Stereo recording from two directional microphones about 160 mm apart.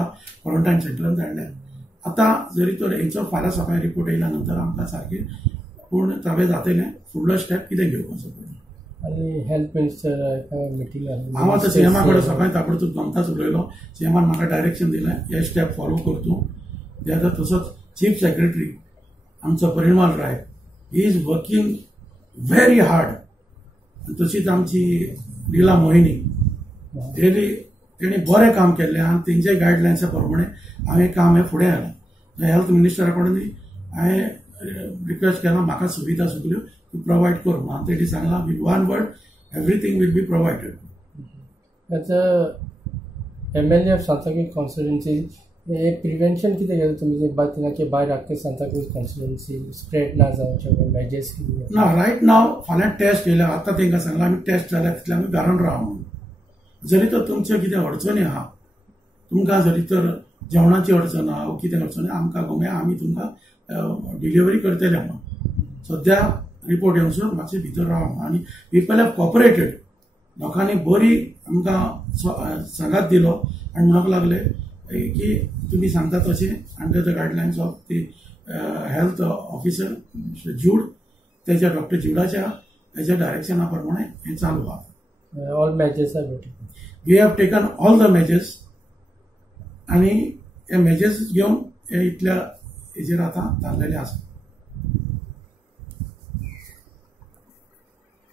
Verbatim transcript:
Quarantine सेंटरान धाडल्यात. आता जरी तर हेचो फाल्यां सकाळीं रिपोर्ट येयल्या नंतर आमकां सारकें पूर्ण ताबे जातले फुडलो स्टेप कितें घेवपाचो पडटा. आनी हेल्थ मिनिस्टर मिटींग हांव आतां सीएमा कडेन सकाळीं ताबडतोब दोनतास उलयलो. सीएमान म्हाका डायरेक्शन दिलें हे स्टेप फॉलो करतू. ते आतां तसोच चीफ सेक्रेटरी आमचो Parimal Rai he is working very hard. तशीच आमची लीला मोहिनी रियली तेणी बरें काम केल्लें आनी तेंचे गायडलायन्सा प्रमाणे हांवें काम हें फुडें हाडलां. हेल्थ मिनिस्टरा कडेन हांवें रिक्वेस्ट केला म्हाका सुविधा सगल्यो तूं प्रोवायड कर म्हणून. तेणी सांगलां with one word everything we'll B provided. As a M L A of Santacruz constituency prevention कितें केलें तुमी तेनाचे भायर आख्खे सांताक्रूज कॉन्स्टिट्युएंसी स्प्रेड ना जावचे मेजर्स कितें ना. रायट नाव फाल्यां टेस्ट केल्या. आतां तेंकां सांगलां आमी टेस्ट जाल्यार तितले आमी घरान राव म्हणून. जरी तर तुमच्यो कितें अडचणी आहा तुमकां जरी तर जेवणाची अडचण आहा वा कितें अडचणी आमकां गोंया आमी तुमकां डिलिव्हरी करतले म्हणून. सद्या रिपोर्ट येवसर मातशें भितर राव आनी पीपल हॅव कॉपरेटेड. लोकांनी बरी आमकां सांगात दिलो आनी म्हणूंक लागले की तुम्ही सांगता तशें under the guidelines of the health officer जूड त्याच्या डॉक्टर जुडाच्या हेच्या डायरेक्शना प्रमाणे हे चालू आहा. All measures are we have taken all the measures आनी हे मेजर्स घेवन हे इतल्या हेजेर आतां जाल्लेले आसा.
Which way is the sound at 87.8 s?
5° right (ahead or behind).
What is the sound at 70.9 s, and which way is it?
Speech, centre (ahead or behind).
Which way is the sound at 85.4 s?
15° right (ahead or behind).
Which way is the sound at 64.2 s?
Centre (ahead or behind).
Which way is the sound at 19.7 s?
Centre (ahead or behind).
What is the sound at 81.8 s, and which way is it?
Speech, centre (ahead or behind).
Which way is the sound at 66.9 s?
Centre (ahead or behind).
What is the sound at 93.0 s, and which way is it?
Speech, centre (ahead or behind).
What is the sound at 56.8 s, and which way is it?
Speech, centre (ahead or behind).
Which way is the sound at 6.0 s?
Centre (ahead or behind).